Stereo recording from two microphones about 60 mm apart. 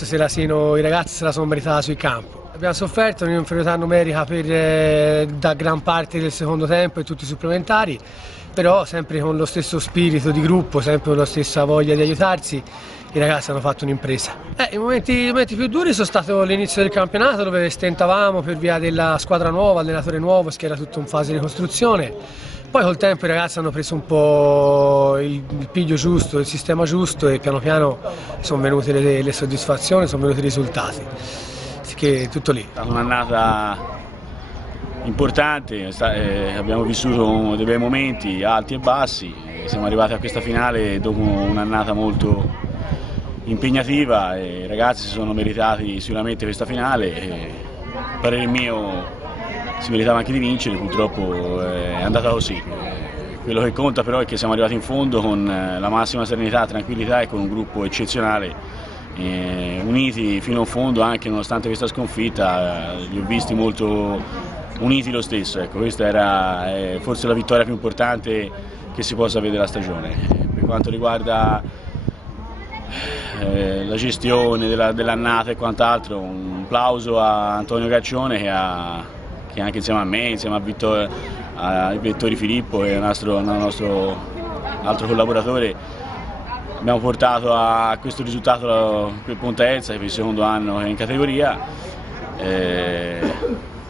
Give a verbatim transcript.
Serasino i ragazzi se la sono meritata sul campo. Abbiamo sofferto un'inferiorità numerica per, eh, da gran parte del secondo tempo e tutti i supplementari, però sempre con lo stesso spirito di gruppo, sempre con la stessa voglia di aiutarsi, i ragazzi hanno fatto un'impresa. Eh, i, momenti, I momenti più duri sono stati l'inizio del campionato, dove stentavamo per via della squadra nuova, allenatore nuovo, che era tutto in fase di costruzione. Poi col tempo i ragazzi hanno preso un po' il, il piglio giusto, il sistema giusto, e piano piano sono venute le, le soddisfazioni, sono venuti i risultati. Che è tutto lì. È stata un'annata importante, eh, abbiamo vissuto dei bei momenti alti e bassi, e siamo arrivati a questa finale dopo un'annata molto impegnativa, e i ragazzi si sono meritati sicuramente questa finale. E, a parere mio, si meritava anche di vincere, purtroppo è andata così. Quello che conta però è che siamo arrivati in fondo con la massima serenità, tranquillità e con un gruppo eccezionale, eh, uniti fino in fondo, anche nonostante questa sconfitta, li ho visti molto uniti lo stesso. Ecco, questa era eh, forse la vittoria più importante che si possa avere della stagione. Per quanto riguarda eh, la gestione della, dell'annata e quant'altro, un plauso a Antonio Gaccione che ha che anche insieme a me, insieme a Vittor, a Vittori Filippo e al nostro, al nostro altro collaboratore, abbiamo portato a questo risultato per Ponte Elsa, per il secondo anno in categoria. Eh,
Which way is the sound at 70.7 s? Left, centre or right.
Centre.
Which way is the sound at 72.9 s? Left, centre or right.
Centre.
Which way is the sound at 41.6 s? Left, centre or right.
Centre.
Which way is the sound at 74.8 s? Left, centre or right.
Centre.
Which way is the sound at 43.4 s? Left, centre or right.
Centre.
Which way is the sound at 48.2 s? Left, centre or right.
Centre.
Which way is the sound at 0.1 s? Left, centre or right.
Centre.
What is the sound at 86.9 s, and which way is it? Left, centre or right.
A man's voice, centre.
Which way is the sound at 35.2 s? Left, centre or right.
Centre.